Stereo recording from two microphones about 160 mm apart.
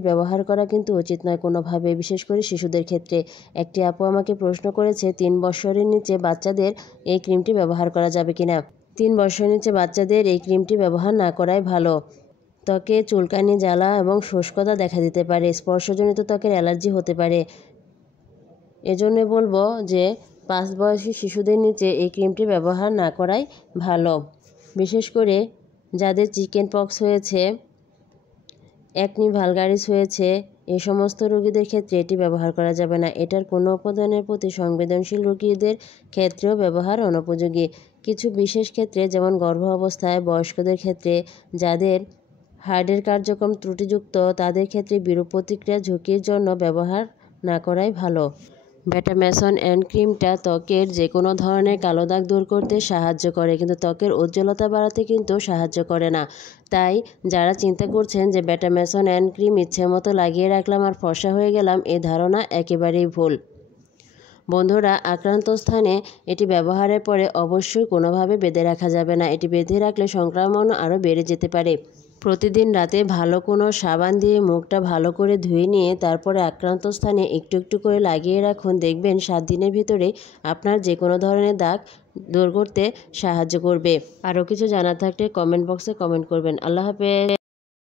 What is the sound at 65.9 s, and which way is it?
Speech, 40° left (ahead or behind).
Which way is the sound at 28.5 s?
40° left (ahead or behind).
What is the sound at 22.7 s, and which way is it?
A woman's voice, 25° left (ahead or behind).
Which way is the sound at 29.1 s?
40° left (ahead or behind).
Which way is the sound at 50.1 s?
50° left (ahead or behind).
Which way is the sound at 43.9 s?
40° left (ahead or behind).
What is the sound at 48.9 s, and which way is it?
Speech, 80° left.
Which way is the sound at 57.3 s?
45° left (ahead or behind).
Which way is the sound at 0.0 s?
35° left (ahead or behind).